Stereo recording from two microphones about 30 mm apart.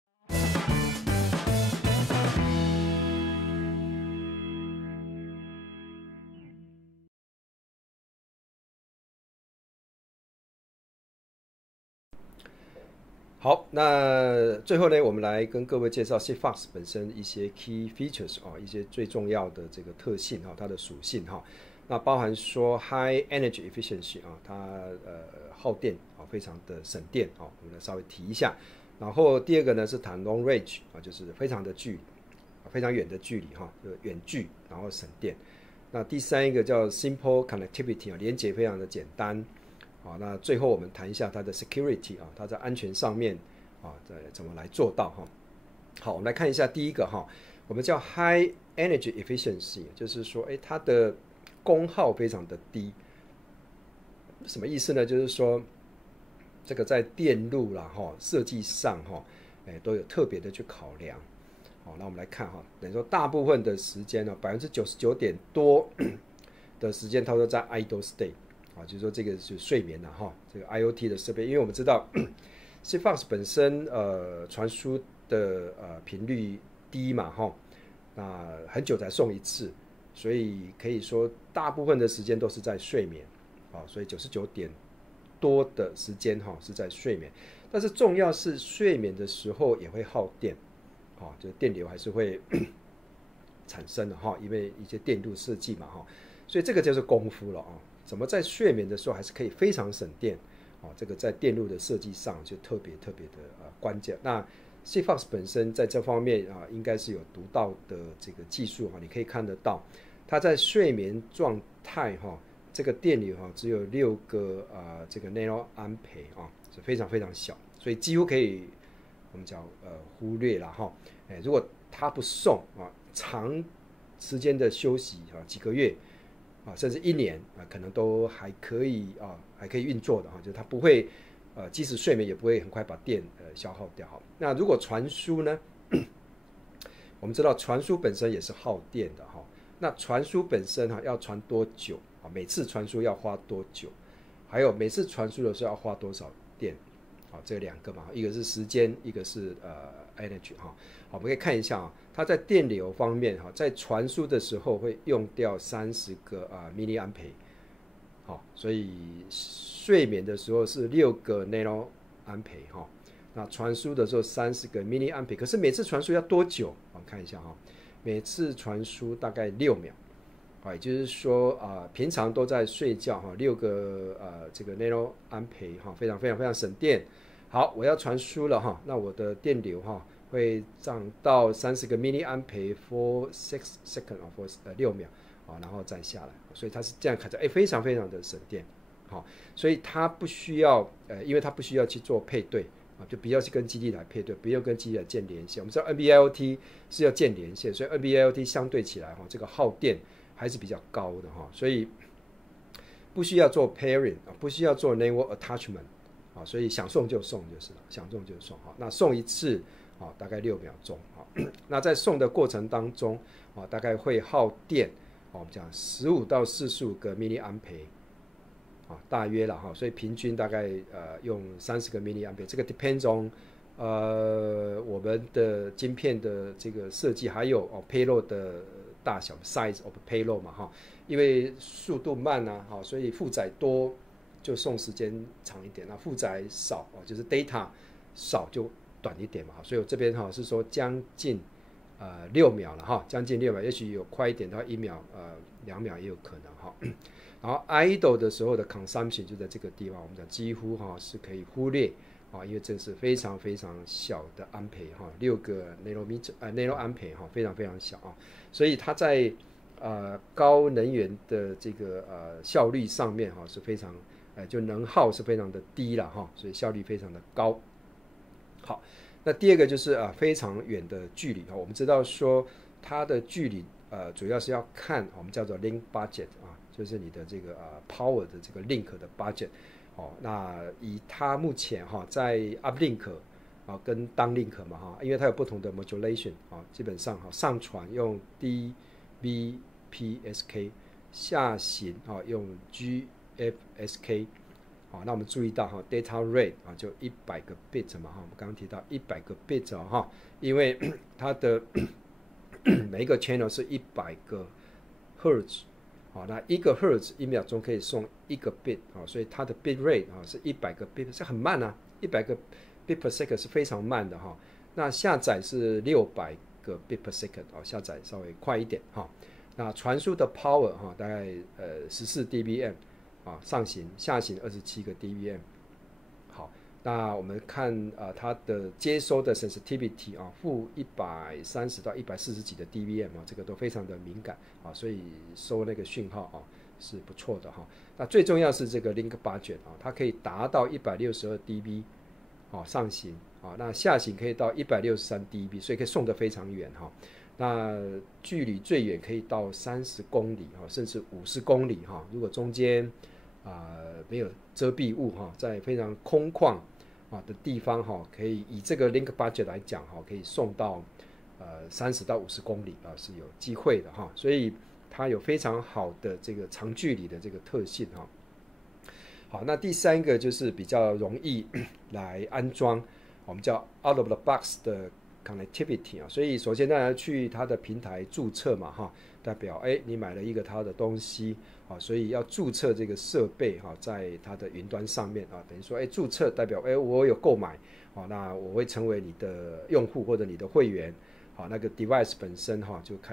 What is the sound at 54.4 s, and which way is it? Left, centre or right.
Speech, right.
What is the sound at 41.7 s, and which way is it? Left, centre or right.
Speech, right.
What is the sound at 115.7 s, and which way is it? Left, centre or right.
Speech, centre.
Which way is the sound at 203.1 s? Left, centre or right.
Right.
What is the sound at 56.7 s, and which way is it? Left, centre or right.
Speech, centre.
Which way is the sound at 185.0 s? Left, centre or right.
Centre.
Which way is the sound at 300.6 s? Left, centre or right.
Centre.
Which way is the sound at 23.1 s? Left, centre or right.
Centre.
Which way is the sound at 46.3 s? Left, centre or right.
Right.